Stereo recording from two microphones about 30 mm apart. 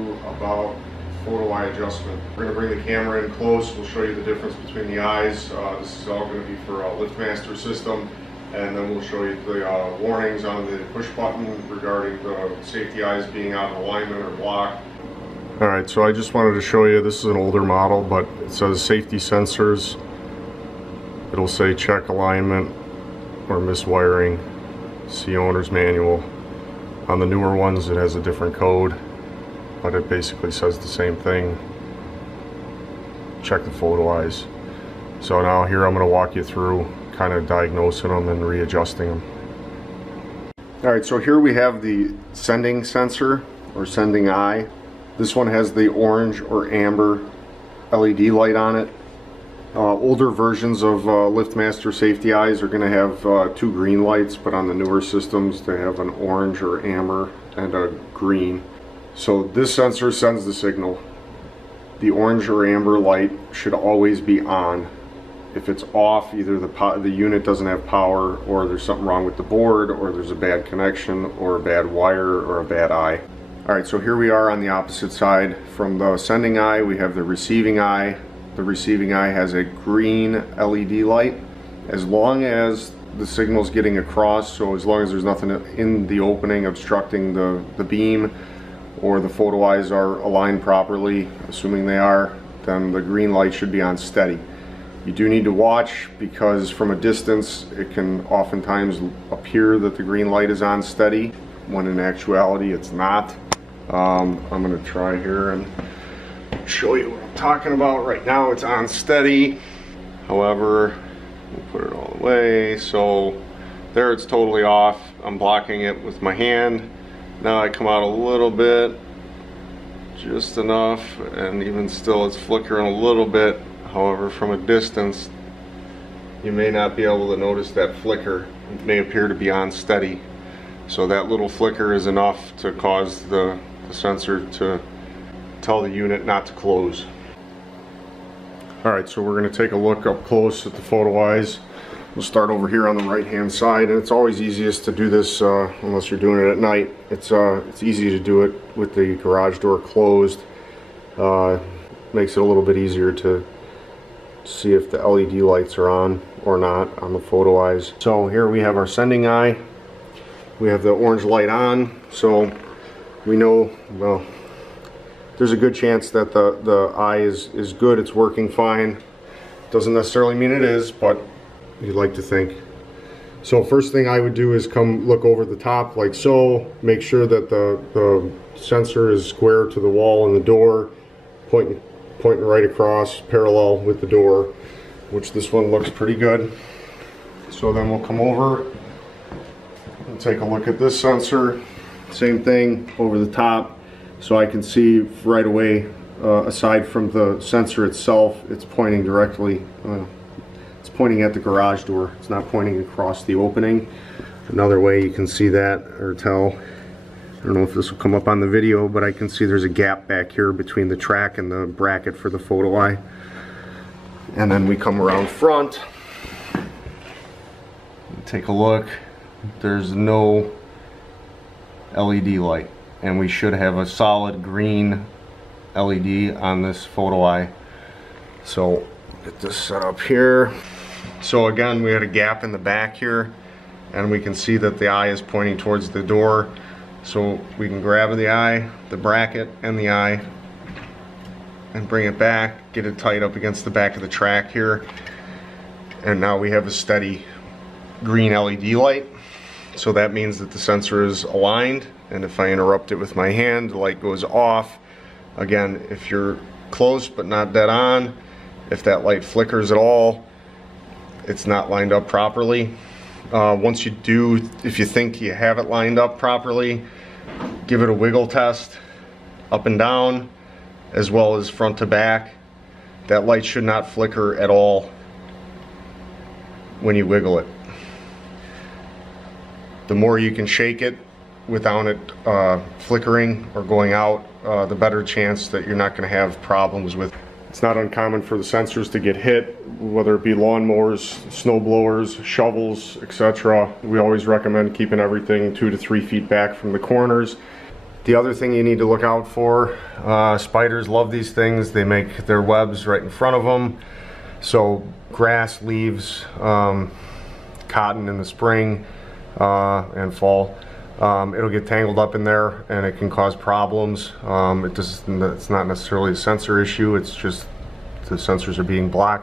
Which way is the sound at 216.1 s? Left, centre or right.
Centre.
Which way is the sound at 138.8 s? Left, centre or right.
Centre.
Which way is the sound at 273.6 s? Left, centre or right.
Right.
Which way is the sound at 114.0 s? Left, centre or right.
Right.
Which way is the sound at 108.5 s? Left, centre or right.
Right.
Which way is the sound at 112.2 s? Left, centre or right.
Right.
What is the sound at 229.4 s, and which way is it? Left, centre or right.
Speech, centre.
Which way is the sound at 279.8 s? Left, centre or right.
Right.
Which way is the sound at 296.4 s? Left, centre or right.
Centre.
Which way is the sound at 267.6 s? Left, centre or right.
Centre.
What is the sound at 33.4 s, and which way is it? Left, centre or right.
Speech, centre.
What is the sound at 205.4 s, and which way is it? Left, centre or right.
Speech, centre.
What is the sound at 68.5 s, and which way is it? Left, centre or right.
Speech, centre.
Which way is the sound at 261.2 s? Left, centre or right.
Right.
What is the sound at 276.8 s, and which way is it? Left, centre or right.
Speech, centre.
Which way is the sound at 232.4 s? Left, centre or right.
Right.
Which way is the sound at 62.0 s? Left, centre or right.
Centre.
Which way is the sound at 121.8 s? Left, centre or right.
Right.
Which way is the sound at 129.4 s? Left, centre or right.
Right.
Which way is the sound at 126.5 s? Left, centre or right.
Centre.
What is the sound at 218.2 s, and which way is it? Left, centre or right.
Speech, centre.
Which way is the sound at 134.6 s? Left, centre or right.
Centre.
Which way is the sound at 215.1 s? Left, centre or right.
Centre.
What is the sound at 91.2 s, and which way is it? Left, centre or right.
Speech, centre.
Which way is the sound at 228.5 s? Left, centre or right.
Centre.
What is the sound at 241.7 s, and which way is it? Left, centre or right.
Speech, right.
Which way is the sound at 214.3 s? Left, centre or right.
Centre.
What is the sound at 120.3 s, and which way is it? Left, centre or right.
Speech, right.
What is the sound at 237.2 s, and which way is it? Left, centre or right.
Speech, centre.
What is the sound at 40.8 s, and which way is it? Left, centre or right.
Speech, centre.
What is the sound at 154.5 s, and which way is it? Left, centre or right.
Speech, centre.